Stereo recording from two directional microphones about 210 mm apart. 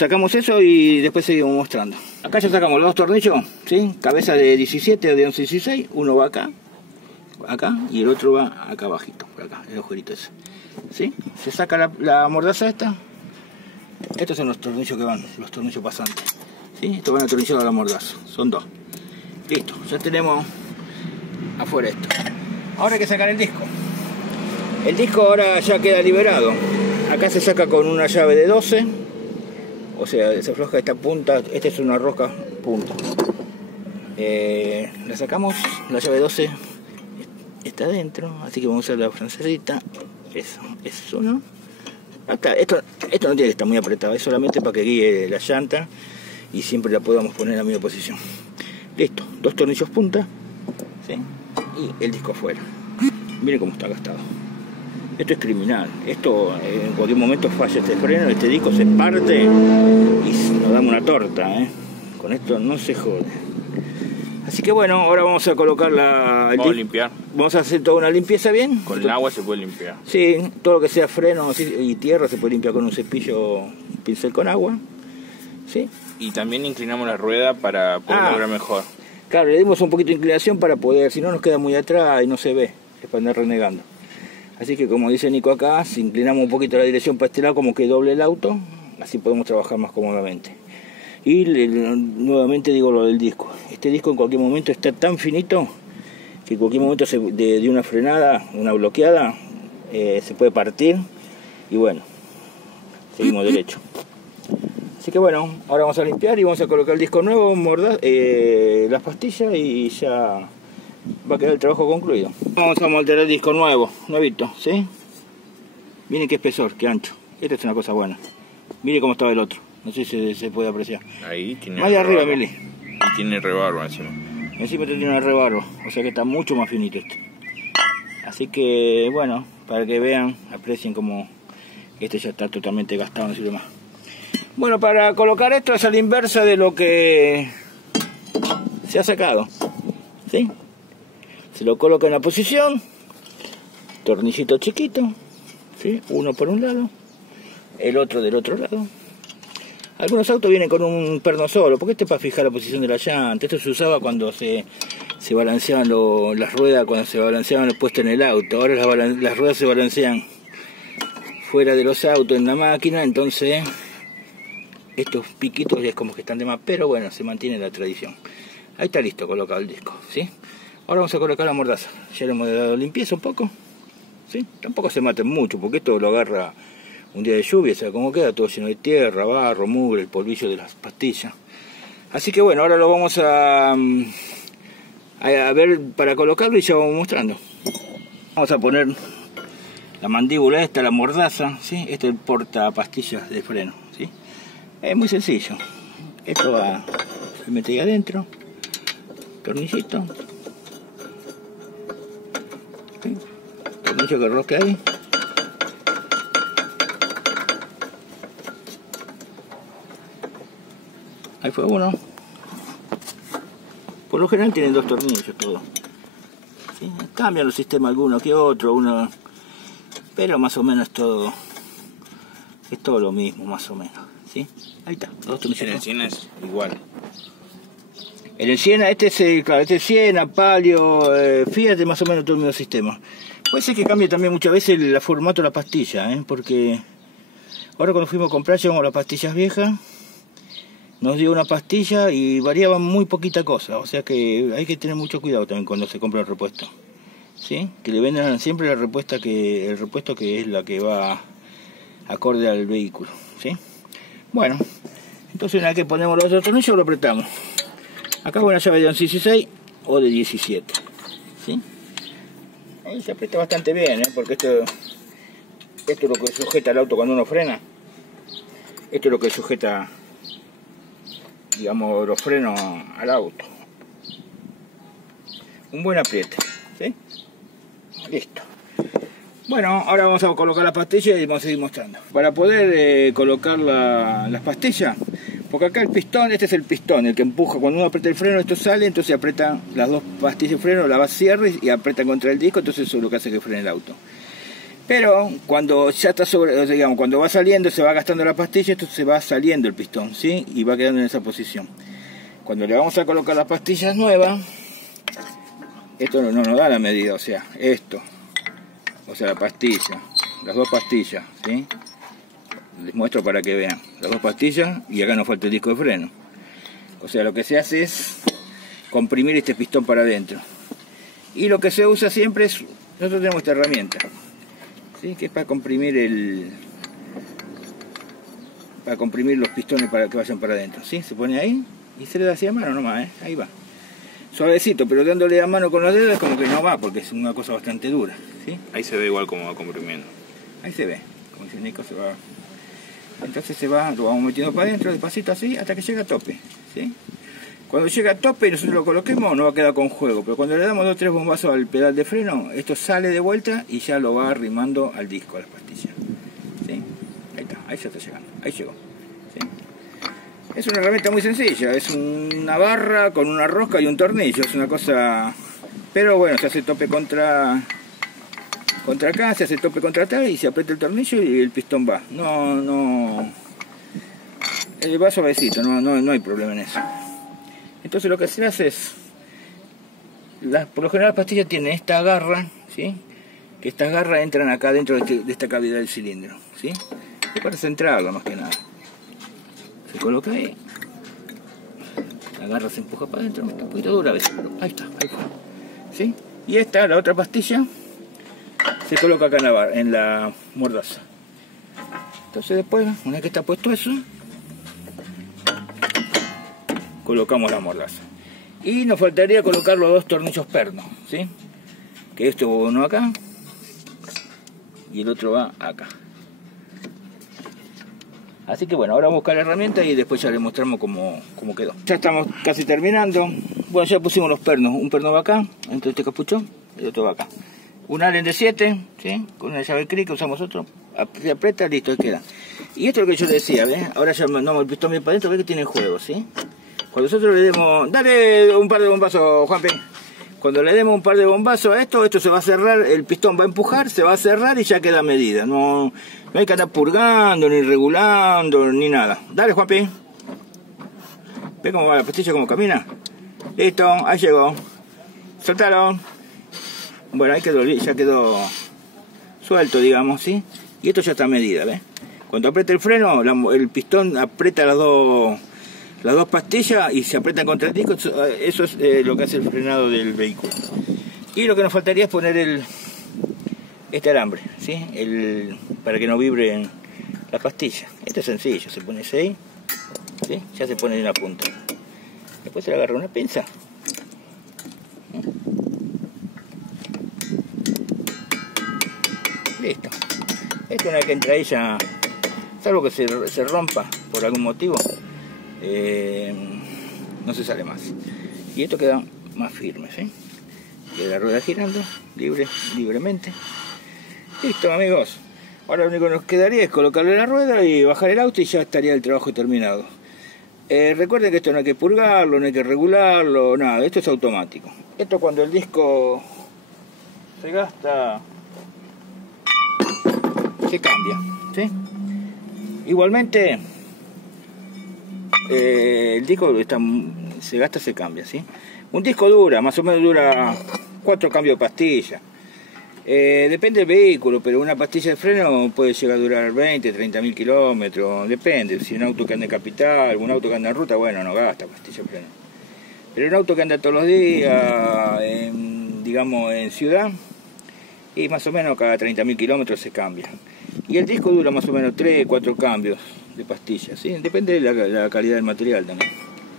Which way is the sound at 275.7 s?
40° left (ahead or behind).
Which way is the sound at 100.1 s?
35° left (ahead or behind).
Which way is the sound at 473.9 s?
50° left (ahead or behind).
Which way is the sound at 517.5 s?
30° left (ahead or behind).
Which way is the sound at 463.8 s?
45° left (ahead or behind).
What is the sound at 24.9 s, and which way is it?
Speech, 30° left (ahead or behind).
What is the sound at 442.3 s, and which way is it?
Speech, 60° left (ahead or behind).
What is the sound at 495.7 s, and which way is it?
Speech, 45° left (ahead or behind).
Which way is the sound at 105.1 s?
35° left (ahead or behind).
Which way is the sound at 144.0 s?
30° left (ahead or behind).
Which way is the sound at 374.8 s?
50° left (ahead or behind).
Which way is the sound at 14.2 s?
50° left (ahead or behind).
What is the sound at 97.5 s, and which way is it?
Speech, 60° left (ahead or behind).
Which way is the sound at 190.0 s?
50° left (ahead or behind).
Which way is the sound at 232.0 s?
60° left (ahead or behind).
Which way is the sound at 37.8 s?
50° left (ahead or behind).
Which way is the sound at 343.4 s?
55° left (ahead or behind).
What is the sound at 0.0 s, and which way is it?
Speech, 40° left (ahead or behind).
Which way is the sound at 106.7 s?
60° left (ahead or behind).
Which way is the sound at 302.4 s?
55° left (ahead or behind).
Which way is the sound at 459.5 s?
45° left (ahead or behind).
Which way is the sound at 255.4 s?
35° left (ahead or behind).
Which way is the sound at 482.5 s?
40° left (ahead or behind).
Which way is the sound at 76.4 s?
5° right (ahead or behind).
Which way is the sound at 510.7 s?
55° left (ahead or behind).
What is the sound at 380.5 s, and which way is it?
Speech, 45° left (ahead or behind).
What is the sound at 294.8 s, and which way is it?
Speech, 50° left (ahead or behind).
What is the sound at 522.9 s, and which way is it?
Speech, 30° left (ahead or behind).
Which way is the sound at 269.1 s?
35° left (ahead or behind).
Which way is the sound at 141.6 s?
35° left (ahead or behind).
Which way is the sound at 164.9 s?
45° left (ahead or behind).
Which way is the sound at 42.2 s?
55° left (ahead or behind).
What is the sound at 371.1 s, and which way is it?
Speech, 50° left (ahead or behind).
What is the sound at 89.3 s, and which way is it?
Speech, 50° left (ahead or behind).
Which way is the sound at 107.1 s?
45° left (ahead or behind).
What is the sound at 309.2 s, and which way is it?
Cutlery, 55° left (ahead or behind).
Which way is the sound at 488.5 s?
20° left (ahead or behind).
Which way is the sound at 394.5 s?
65° left (ahead or behind).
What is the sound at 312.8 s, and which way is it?
Cutlery, 55° left (ahead or behind).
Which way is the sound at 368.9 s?
50° left (ahead or behind).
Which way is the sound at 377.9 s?
50° left (ahead or behind).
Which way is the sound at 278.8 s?
35° left (ahead or behind).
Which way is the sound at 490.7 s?
40° left (ahead or behind).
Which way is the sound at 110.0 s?
45° left (ahead or behind).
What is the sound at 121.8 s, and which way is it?
Speech, 40° left (ahead or behind).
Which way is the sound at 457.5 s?
45° left (ahead or behind).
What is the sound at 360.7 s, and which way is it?
Speech, 60° left (ahead or behind).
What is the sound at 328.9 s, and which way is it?
Speech, 50° left (ahead or behind).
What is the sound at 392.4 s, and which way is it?
Speech, 80° left.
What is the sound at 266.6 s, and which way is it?
Speech, 40° left (ahead or behind).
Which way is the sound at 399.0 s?
45° left (ahead or behind).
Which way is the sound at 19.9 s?
60° left (ahead or behind).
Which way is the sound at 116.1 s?
40° left (ahead or behind).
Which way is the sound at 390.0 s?
75° left (ahead or behind).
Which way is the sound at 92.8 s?
40° left (ahead or behind).